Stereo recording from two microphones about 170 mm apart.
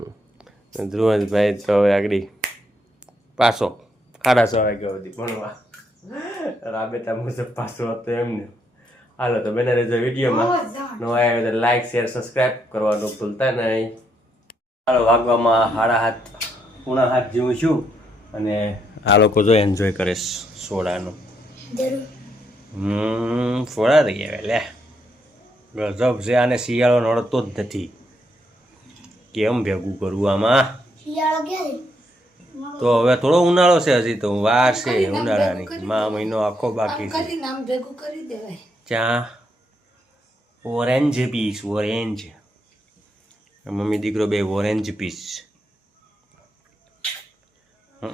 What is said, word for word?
ધ્રુવંશભાઈ તો હવે આગળ પાછો સાડા છ વાગ્યા સુધી ભણવા રાબેતા મુજબ પાછો હતો એમને. હાલો તો બને રહેજો વિડીયોમાં. નવા આવ્યો તો લાઈક શેર સબસ્ક્રાઈબ કરવાનું ભૂલતા નહીં. હાલો વાગવામાં સાડા હાથ પૂણા હાથ જેવું છું અને આ લોકો જો એન્જોય કરે સોડાનું. હમ સોડા થઈ ગયા લે ગજબ છે. આને શિયાળો નડતો જ નથી. કેમ ભેગું કરવું આમાં? તો હવે થોડો ઉનાળો છે હજી તો વાર છે ઉનાળાની. મા મહિનો આખો બાકી છે. ચા ઓરેન્જ પીસ ઓરેન્જ મમ્મી દીકરો બે ઓરેન્જ પીસ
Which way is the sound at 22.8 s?
5° right (ahead or behind).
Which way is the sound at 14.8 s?
5° left (ahead or behind).